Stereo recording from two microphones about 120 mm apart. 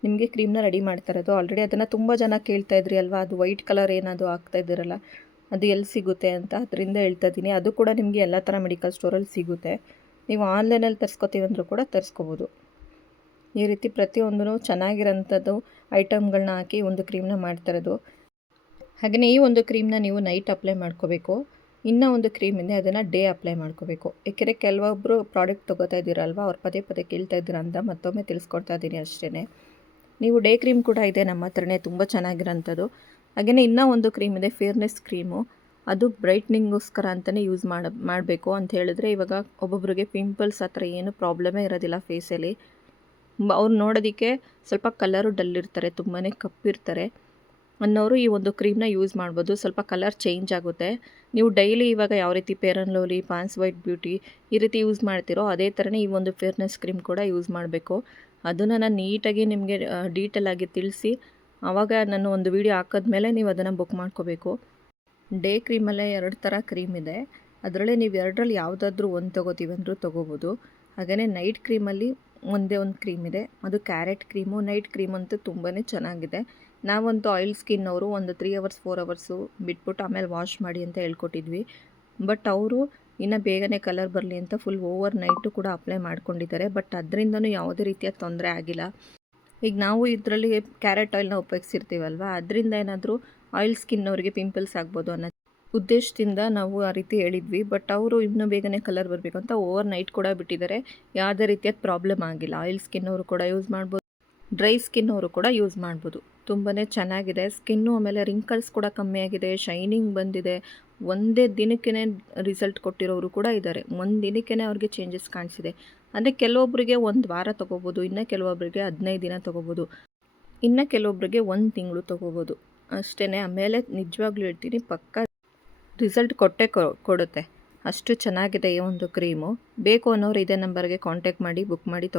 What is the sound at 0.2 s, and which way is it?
A woman's voice, 40° left (ahead or behind).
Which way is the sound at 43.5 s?
5° left (ahead or behind).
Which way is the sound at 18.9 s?
40° left (ahead or behind).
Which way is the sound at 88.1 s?
10° left (ahead or behind).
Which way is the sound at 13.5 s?
25° left (ahead or behind).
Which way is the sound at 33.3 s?
30° left (ahead or behind).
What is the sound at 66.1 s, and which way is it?
Speech, 25° left (ahead or behind).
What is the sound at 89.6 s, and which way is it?
Speech, 20° left (ahead or behind).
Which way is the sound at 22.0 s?
35° left (ahead or behind).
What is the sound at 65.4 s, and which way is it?
Speech, 25° left (ahead or behind).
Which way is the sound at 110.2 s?
10° left (ahead or behind).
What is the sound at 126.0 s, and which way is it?
Speech, 30° left (ahead or behind).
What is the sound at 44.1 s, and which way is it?
Speech, 5° left (ahead or behind).